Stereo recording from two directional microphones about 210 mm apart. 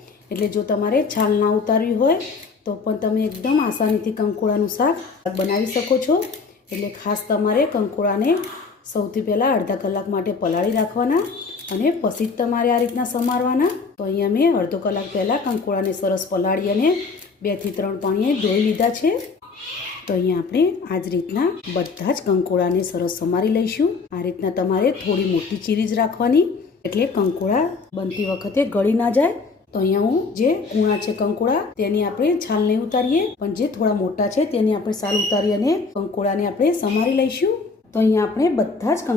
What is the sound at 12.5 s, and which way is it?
A woman's voice, 40° left (ahead or behind).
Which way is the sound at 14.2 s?
45° left (ahead or behind).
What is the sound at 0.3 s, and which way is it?
A woman's voice, 45° left (ahead or behind).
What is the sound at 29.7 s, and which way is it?
Speech, 40° left (ahead or behind).